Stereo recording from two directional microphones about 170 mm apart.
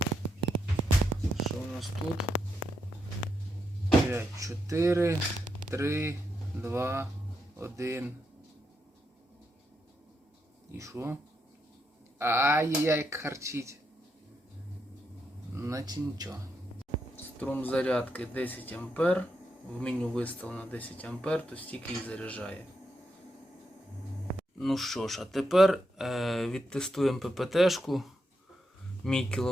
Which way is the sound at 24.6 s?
Centre (ahead or behind).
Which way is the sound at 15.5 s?
20° right (ahead or behind).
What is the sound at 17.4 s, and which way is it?
Speech, 10° left (ahead or behind).